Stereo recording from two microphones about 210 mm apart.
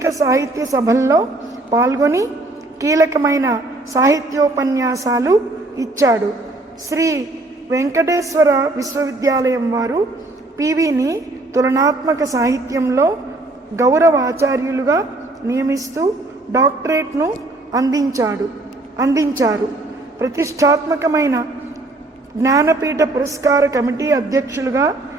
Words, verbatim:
సాహిత్య సభల్లో పాల్గొని కీలకమైన సాహిత్యోపన్యాసాలు ఇచ్చాడు. శ్రీ వెంకటేశ్వర విశ్వవిద్యాలయం వారు పివిని తులనాత్మక సాహిత్యంలో గౌరవ ఆచార్యులుగా నియమిస్తూ డాక్టరేట్ను అందించాడు అందించారు ప్రతిష్టాత్మకమైన జ్ఞానపీఠ పురస్కార కమిటీ అధ్యక్షులుగా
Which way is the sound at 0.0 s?
15° right (ahead or behind).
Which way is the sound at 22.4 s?
15° right (ahead or behind).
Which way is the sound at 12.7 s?
15° right (ahead or behind).